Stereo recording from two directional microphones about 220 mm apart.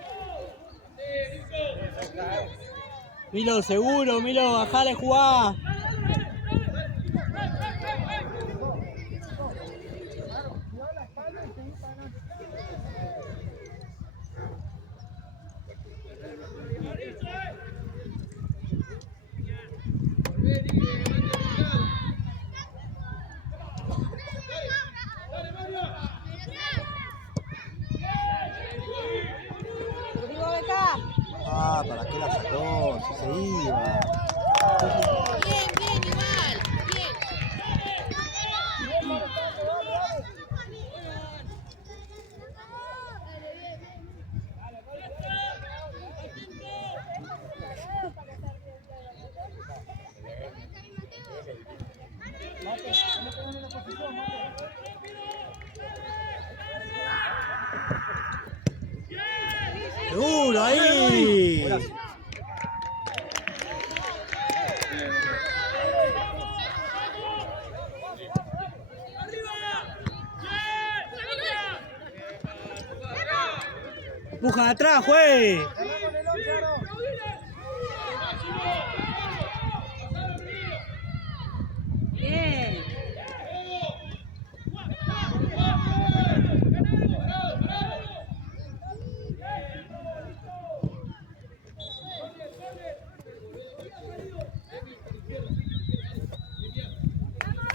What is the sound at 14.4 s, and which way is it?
Roaring cats, 55° left (ahead or behind).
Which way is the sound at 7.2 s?
Centre (ahead or behind).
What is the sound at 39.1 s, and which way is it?
Run, 25° left (ahead or behind).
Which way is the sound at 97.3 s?
40° right (ahead or behind).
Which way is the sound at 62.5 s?
30° left (ahead or behind).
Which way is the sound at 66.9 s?
30° left (ahead or behind).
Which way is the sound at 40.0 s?
55° right (ahead or behind).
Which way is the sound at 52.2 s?
45° left (ahead or behind).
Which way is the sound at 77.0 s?
10° left (ahead or behind).